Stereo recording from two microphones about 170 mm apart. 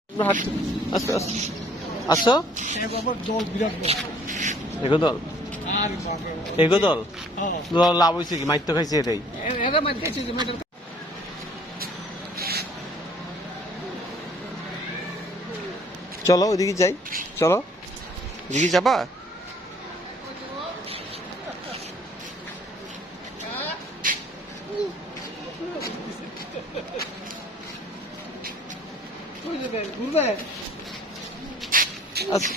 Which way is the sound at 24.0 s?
55° right (ahead or behind).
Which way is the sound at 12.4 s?
65° right (ahead or behind).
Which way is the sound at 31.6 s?
55° right (ahead or behind).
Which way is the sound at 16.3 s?
20° left (ahead or behind).